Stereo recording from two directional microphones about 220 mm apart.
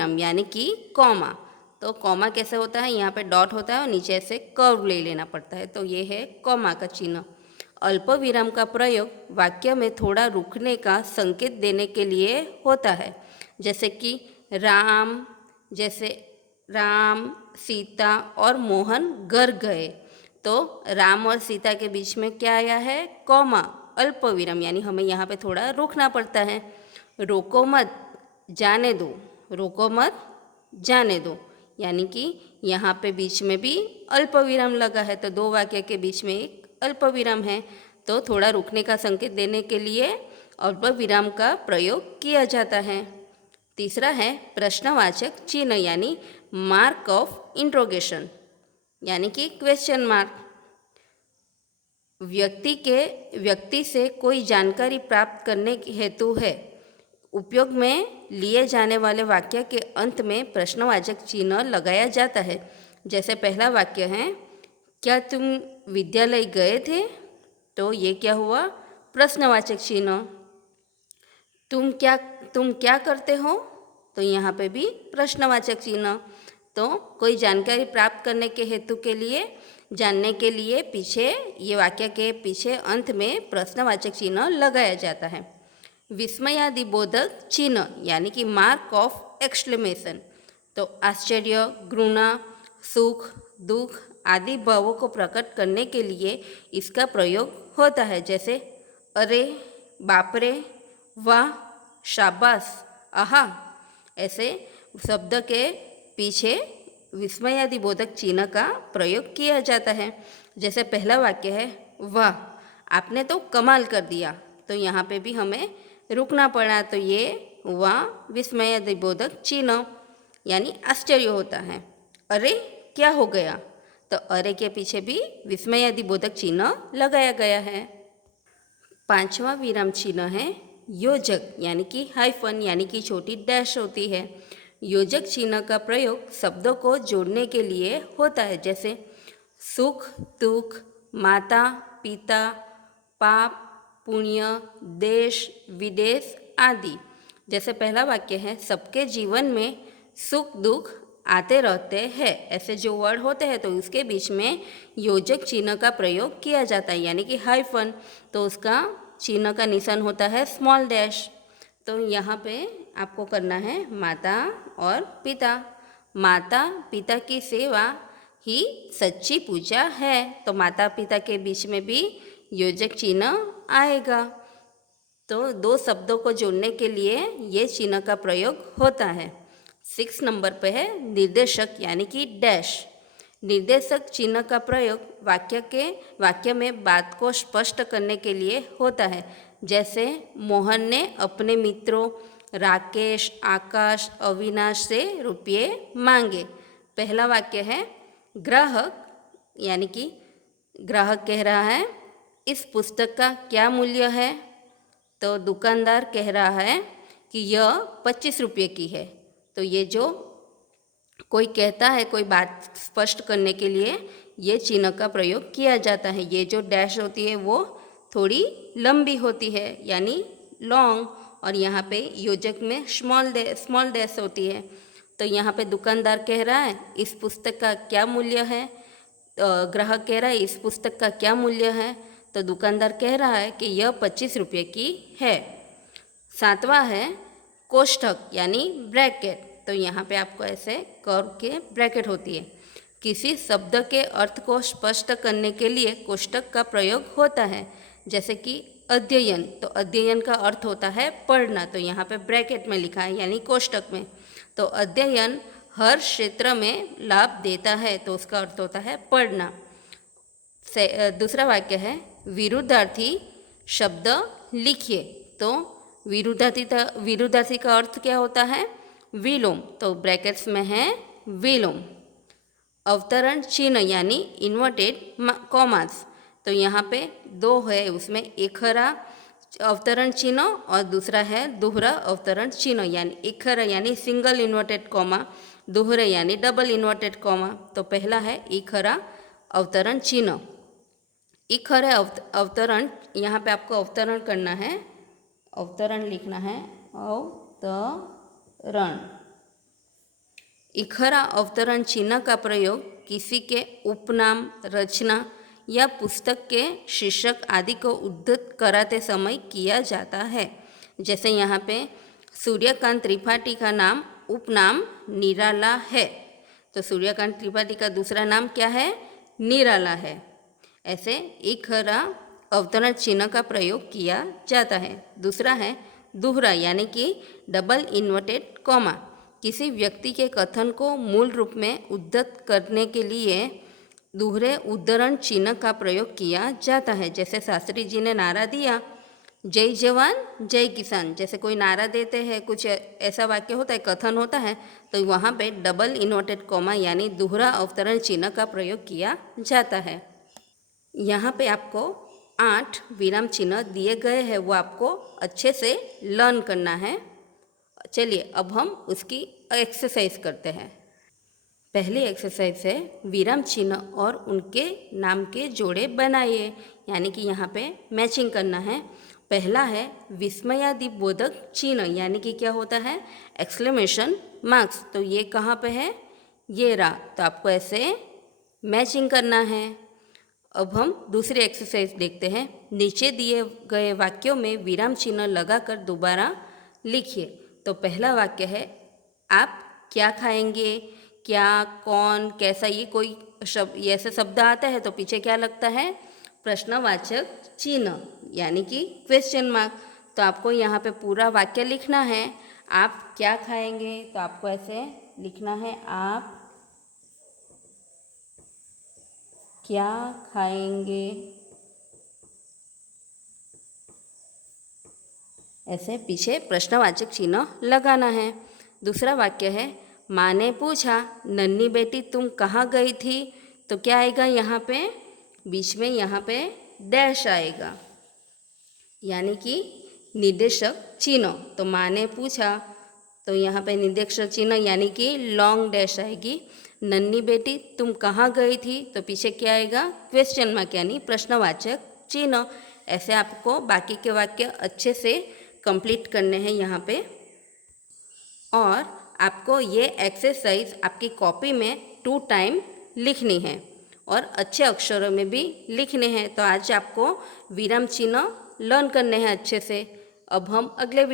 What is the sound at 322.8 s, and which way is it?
A woman's voice, 50° left (ahead or behind).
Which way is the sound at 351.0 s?
50° left (ahead or behind).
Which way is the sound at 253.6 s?
50° left (ahead or behind).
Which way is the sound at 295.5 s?
30° left (ahead or behind).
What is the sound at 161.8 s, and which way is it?
A woman's voice, 50° left (ahead or behind).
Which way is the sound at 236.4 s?
50° left (ahead or behind).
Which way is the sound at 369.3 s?
50° left (ahead or behind).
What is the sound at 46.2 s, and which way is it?
A woman's voice, 50° left (ahead or behind).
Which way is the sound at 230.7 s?
50° left (ahead or behind).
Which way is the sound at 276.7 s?
50° left (ahead or behind).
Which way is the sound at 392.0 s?
50° left (ahead or behind).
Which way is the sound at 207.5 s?
50° left (ahead or behind).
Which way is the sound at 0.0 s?
50° left (ahead or behind).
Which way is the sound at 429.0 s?
45° left (ahead or behind).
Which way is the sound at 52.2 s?
50° left (ahead or behind).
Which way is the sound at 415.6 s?
25° left (ahead or behind).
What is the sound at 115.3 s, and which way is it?
A woman's voice, 50° left (ahead or behind).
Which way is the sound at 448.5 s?
50° left (ahead or behind).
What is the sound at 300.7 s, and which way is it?
A woman's voice, 45° left (ahead or behind).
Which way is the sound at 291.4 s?
50° left (ahead or behind).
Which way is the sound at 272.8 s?
50° left (ahead or behind).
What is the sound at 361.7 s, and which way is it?
A woman's voice, 50° left (ahead or behind).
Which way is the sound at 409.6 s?
25° left (ahead or behind).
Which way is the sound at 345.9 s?
50° left (ahead or behind).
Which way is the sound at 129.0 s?
50° left (ahead or behind).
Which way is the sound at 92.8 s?
50° left (ahead or behind).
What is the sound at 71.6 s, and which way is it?
A woman's voice, 50° left (ahead or behind).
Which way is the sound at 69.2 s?
50° left (ahead or behind).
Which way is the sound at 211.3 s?
50° left (ahead or behind).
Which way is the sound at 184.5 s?
50° left (ahead or behind).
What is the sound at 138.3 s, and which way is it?
A woman's voice, 45° left (ahead or behind).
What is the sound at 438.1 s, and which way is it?
A woman's voice, 50° left (ahead or behind).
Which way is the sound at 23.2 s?
50° left (ahead or behind).